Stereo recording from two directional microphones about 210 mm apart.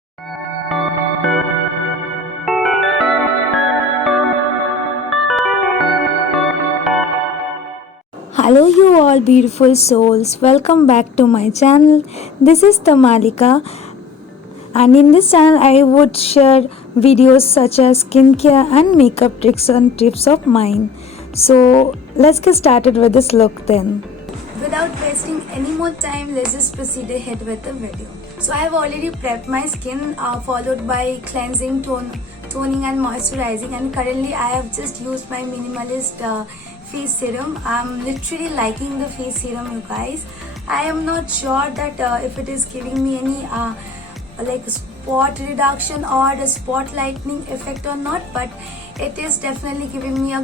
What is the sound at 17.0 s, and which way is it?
A woman's voice, 30° left (ahead or behind).